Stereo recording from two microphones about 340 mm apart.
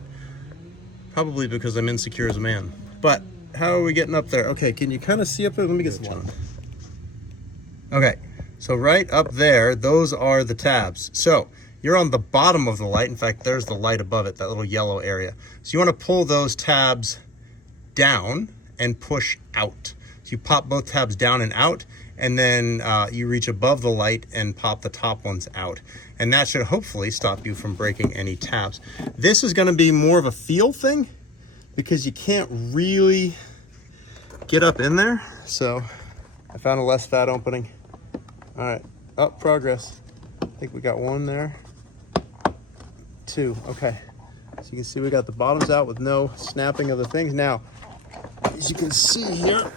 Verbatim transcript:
Probably because I'm insecure as a man. But how are we getting up there? Okay, can you kind of see up there? Let me get some on. Okay, so right up there, those are the tabs. So you're on the bottom of the light. In fact, there's the light above it, that little yellow area. So you want to pull those tabs down and push out. So you pop both tabs down and out, and then uh, you reach above the light and pop the top ones out. And that should hopefully stop you from breaking any tabs. This is gonna be more of a feel thing because you can't really get up in there. So I found a less fat opening. All right, up, progress. I think we got one there, two, okay. So you can see we got the bottoms out with no snapping of the things. Now, as you can see here,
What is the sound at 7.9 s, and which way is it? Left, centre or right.
Speech, centre.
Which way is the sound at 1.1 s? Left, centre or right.
Centre.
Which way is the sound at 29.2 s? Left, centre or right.
Centre.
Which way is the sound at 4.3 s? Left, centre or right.
Left.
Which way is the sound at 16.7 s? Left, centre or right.
Centre.